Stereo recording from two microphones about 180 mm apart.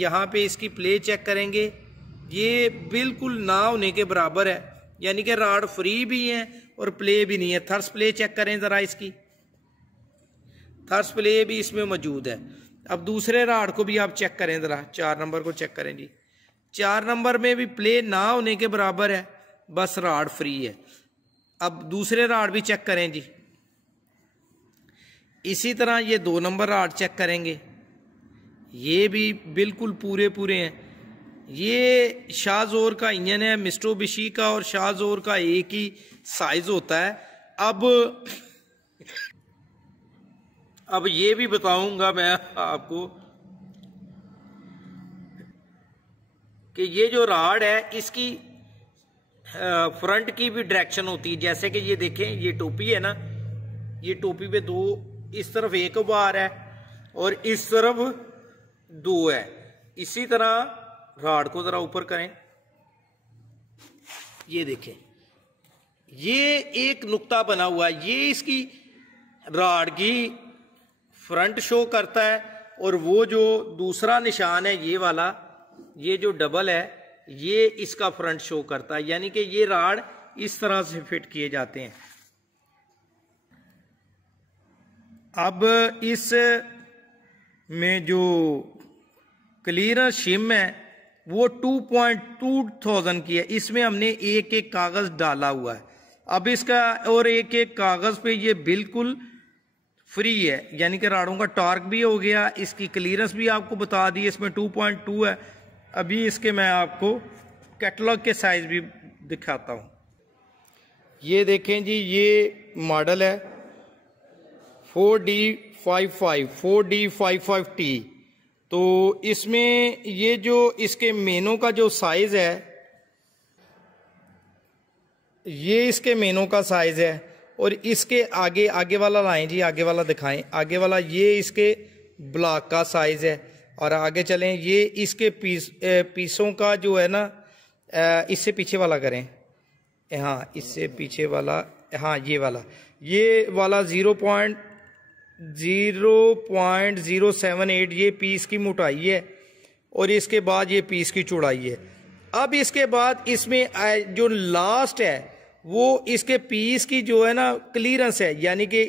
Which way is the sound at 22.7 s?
Centre (ahead or behind).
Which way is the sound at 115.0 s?
5° left (ahead or behind).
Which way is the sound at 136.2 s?
5° left (ahead or behind).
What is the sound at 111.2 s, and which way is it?
Speech, 5° left (ahead or behind).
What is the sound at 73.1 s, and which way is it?
A man's voice, 5° left (ahead or behind).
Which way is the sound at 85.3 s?
10° left (ahead or behind).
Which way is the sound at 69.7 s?
35° left (ahead or behind).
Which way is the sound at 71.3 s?
30° left (ahead or behind).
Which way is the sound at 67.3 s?
30° left (ahead or behind).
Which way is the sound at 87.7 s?
10° left (ahead or behind).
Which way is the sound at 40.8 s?
10° left (ahead or behind).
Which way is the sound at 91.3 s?
10° left (ahead or behind).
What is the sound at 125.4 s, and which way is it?
Speech, centre (ahead or behind).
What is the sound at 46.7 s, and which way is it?
A man's voice, 10° left (ahead or behind).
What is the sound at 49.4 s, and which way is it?
A man's voice, 10° left (ahead or behind).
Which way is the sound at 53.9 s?
5° right (ahead or behind).